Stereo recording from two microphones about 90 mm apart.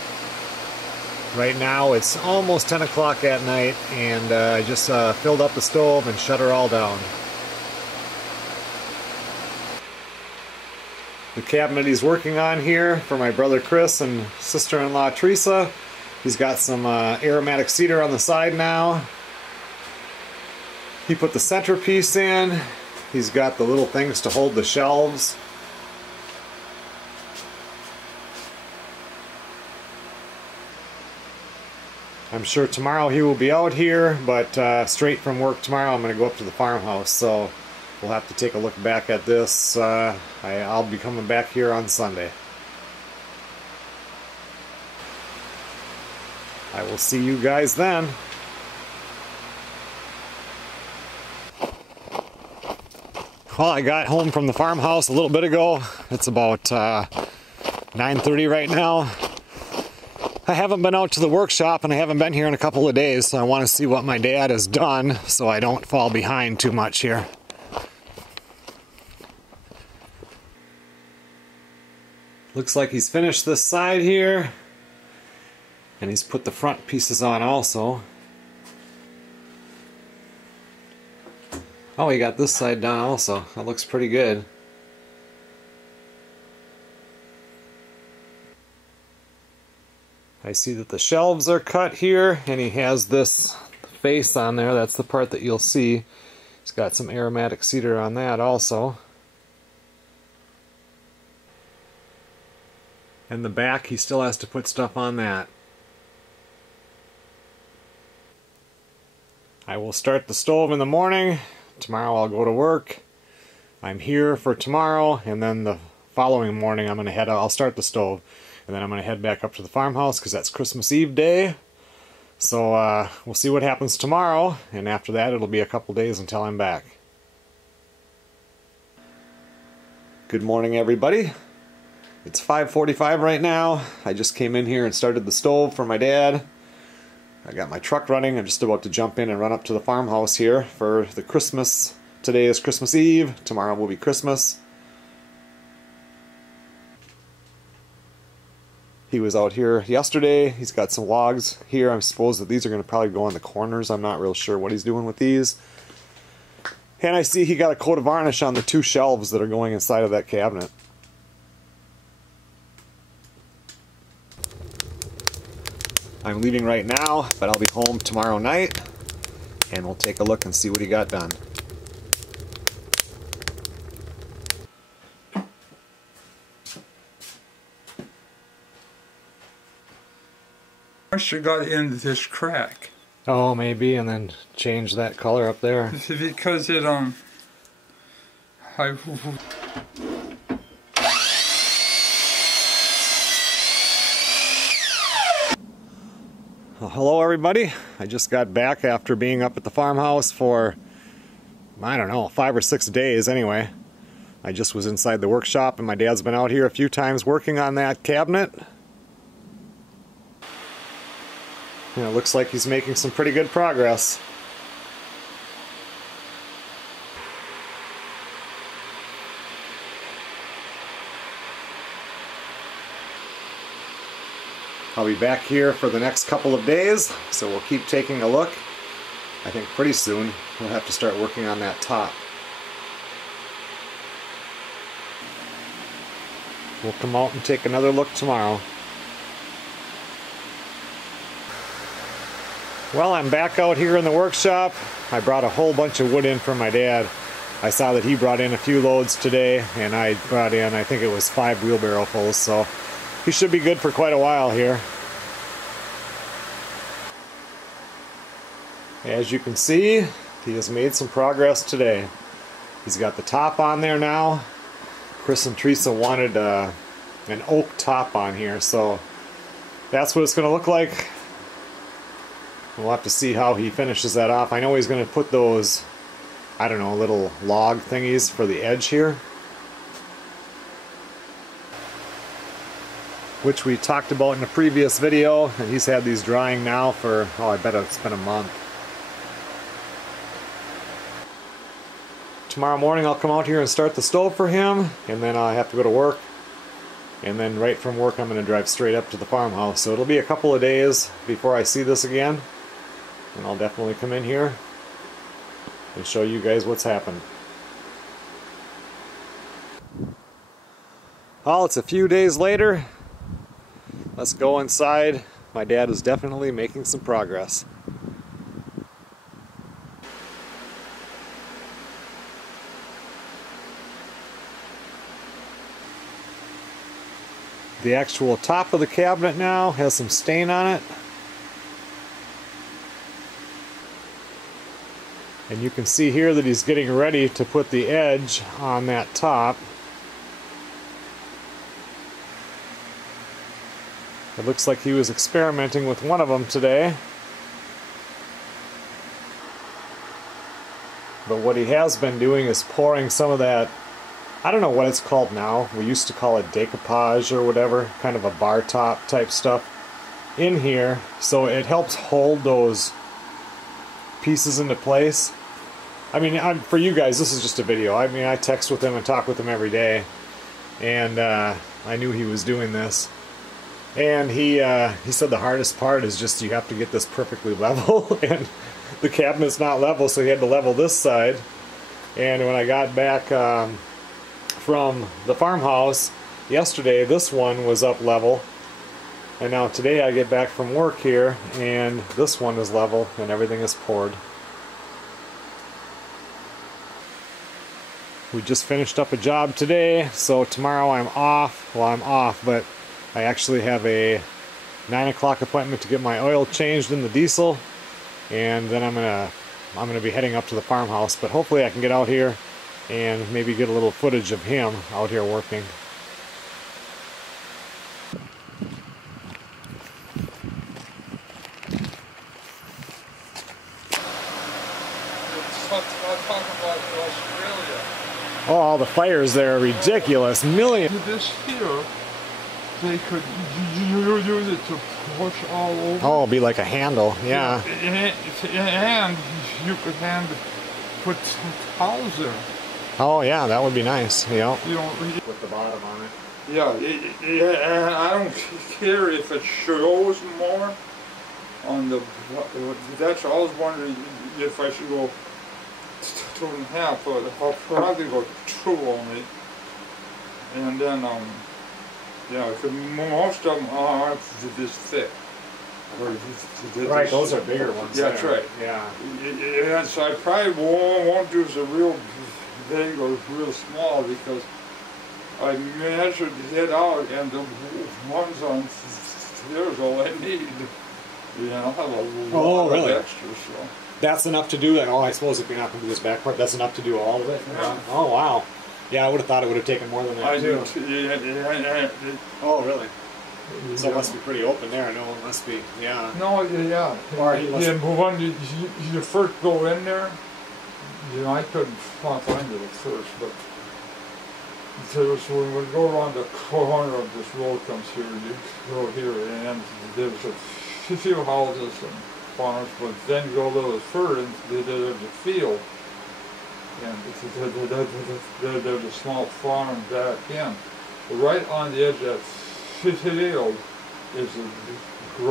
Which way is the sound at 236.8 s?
5° right (ahead or behind).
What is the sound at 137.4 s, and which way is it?
Speech, 5° right (ahead or behind).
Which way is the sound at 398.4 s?
Centre (ahead or behind).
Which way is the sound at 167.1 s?
Centre (ahead or behind).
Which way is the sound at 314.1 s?
5° right (ahead or behind).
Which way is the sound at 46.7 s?
5° right (ahead or behind).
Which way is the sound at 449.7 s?
25° right (ahead or behind).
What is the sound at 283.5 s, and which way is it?
Speech, 5° right (ahead or behind).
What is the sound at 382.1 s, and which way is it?
Speech, centre (ahead or behind).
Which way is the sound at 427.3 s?
20° left (ahead or behind).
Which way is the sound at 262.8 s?
Centre (ahead or behind).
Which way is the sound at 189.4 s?
5° right (ahead or behind).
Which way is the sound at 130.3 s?
5° right (ahead or behind).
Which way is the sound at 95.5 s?
10° left (ahead or behind).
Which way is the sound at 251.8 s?
Centre (ahead or behind).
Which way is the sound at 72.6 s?
5° right (ahead or behind).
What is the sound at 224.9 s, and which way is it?
Speech, 5° right (ahead or behind).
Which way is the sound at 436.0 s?
5° left (ahead or behind).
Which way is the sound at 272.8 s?
Centre (ahead or behind).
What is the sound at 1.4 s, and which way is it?
Speech, 5° left (ahead or behind).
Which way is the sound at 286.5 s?
5° right (ahead or behind).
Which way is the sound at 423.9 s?
35° left (ahead or behind).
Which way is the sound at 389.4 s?
Centre (ahead or behind).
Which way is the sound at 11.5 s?
5° left (ahead or behind).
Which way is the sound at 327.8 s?
Centre (ahead or behind).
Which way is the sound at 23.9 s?
Centre (ahead or behind).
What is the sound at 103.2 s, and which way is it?
Speech, 5° right (ahead or behind).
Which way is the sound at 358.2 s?
Centre (ahead or behind).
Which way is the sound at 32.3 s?
5° right (ahead or behind).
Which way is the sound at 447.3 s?
15° right (ahead or behind).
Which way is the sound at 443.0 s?
10° left (ahead or behind).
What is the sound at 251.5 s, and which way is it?
Speech, 15° left (ahead or behind).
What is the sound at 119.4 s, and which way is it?
Speech, 5° right (ahead or behind).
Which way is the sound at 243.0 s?
Centre (ahead or behind).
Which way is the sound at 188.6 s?
20° left (ahead or behind).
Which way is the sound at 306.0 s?
5° left (ahead or behind).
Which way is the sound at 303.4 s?
5° left (ahead or behind).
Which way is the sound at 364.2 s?
Centre (ahead or behind).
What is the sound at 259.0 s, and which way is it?
Speech, centre (ahead or behind).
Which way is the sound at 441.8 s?
20° left (ahead or behind).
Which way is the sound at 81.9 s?
Centre (ahead or behind).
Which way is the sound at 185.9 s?
35° left (ahead or behind).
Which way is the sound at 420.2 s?
5° right (ahead or behind).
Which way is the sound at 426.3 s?
5° left (ahead or behind).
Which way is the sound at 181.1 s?
30° left (ahead or behind).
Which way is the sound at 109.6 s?
Centre (ahead or behind).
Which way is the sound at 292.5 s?
5° left (ahead or behind).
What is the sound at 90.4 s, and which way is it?
Speech, 5° right (ahead or behind).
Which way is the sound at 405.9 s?
Centre (ahead or behind).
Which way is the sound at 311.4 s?
5° right (ahead or behind).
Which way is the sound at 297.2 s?
10° left (ahead or behind).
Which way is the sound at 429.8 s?
5° right (ahead or behind).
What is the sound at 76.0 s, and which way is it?
Speech, 5° right (ahead or behind).